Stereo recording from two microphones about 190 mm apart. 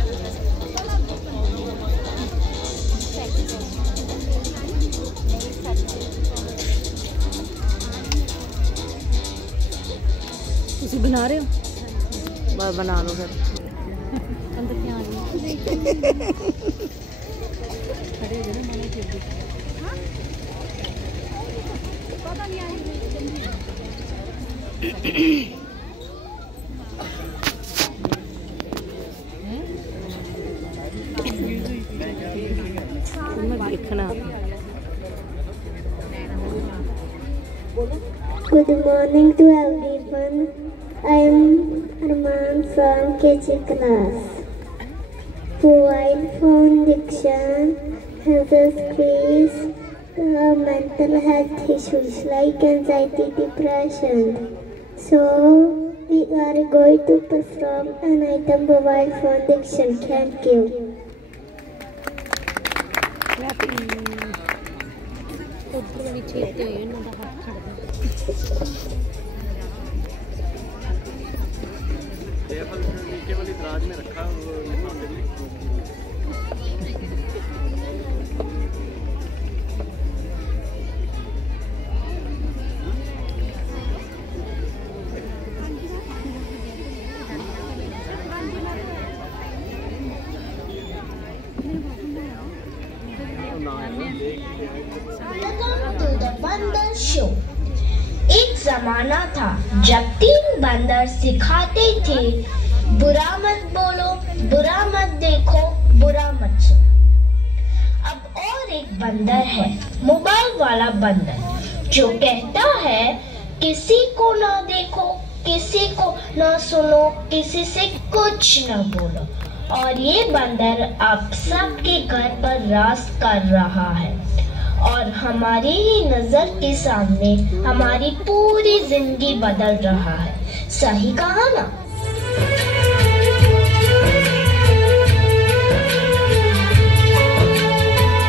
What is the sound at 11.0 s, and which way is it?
Music, 40° right (ahead or behind).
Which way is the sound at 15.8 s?
15° right (ahead or behind).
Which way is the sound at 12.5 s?
20° right (ahead or behind).